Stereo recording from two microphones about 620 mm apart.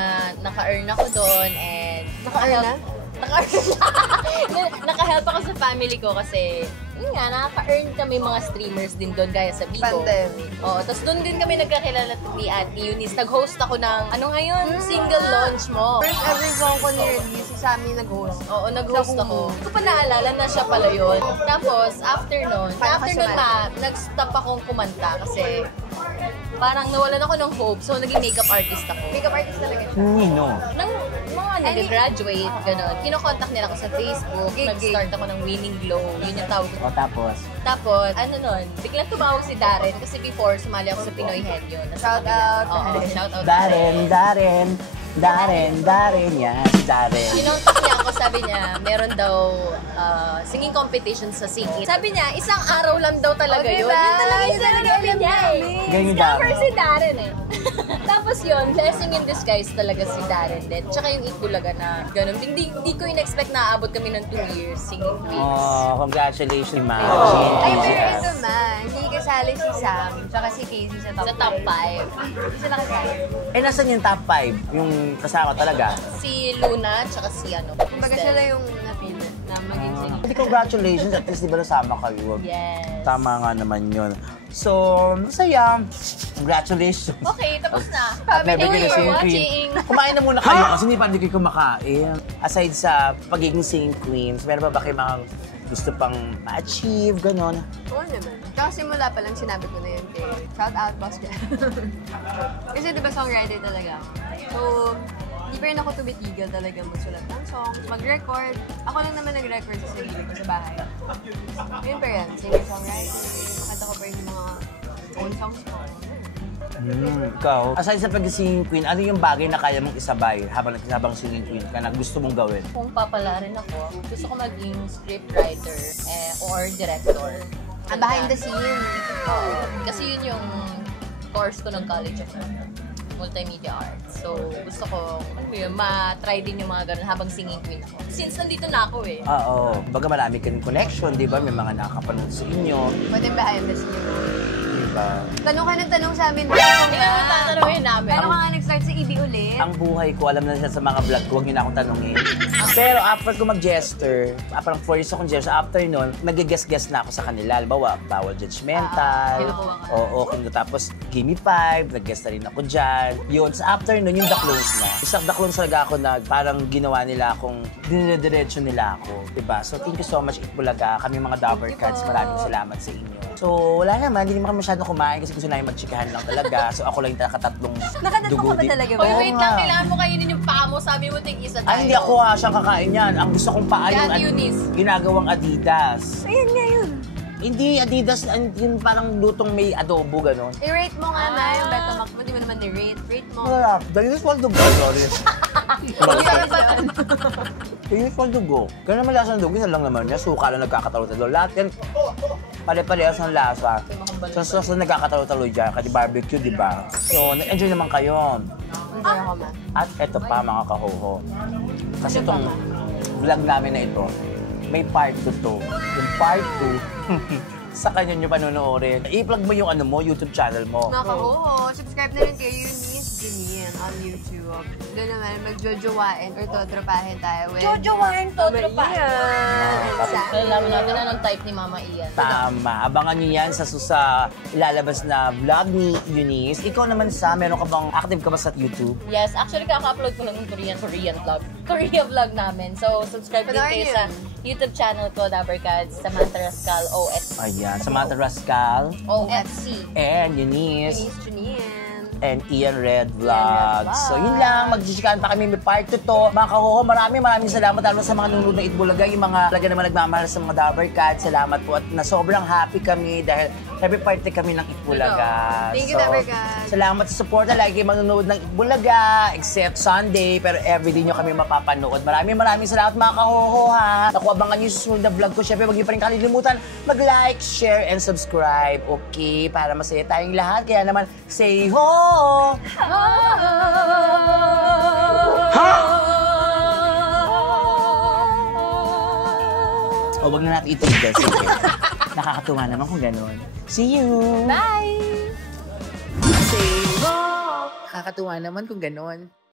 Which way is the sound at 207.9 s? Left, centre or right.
Left.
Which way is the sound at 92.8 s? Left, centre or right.
Left.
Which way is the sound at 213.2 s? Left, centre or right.
Left.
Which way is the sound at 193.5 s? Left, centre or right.
Left.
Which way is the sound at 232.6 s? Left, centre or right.
Left.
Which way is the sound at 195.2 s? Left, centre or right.
Right.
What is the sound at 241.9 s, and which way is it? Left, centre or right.
Speech, right.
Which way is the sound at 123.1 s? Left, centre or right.
Right.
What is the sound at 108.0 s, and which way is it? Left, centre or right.
Speech, right.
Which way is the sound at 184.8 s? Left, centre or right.
Left.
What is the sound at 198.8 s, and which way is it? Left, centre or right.
Speech, left.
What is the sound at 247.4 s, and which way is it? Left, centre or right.
Speech, left.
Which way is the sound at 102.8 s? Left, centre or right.
Right.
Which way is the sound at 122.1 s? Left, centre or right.
Left.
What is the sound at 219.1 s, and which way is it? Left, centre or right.
Speech, left.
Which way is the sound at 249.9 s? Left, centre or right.
Left.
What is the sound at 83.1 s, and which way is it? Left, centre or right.
Music, left.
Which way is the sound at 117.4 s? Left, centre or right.
Left.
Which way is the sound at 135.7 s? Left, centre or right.
Right.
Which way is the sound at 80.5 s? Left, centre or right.
Left.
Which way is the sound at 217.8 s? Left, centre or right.
Left.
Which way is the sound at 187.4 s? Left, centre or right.
Left.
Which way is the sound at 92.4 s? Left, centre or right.
Left.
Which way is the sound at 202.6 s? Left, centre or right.
Left.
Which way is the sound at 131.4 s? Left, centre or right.
Right.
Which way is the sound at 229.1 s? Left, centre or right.
Centre.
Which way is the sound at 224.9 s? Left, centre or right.
Right.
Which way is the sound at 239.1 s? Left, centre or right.
Right.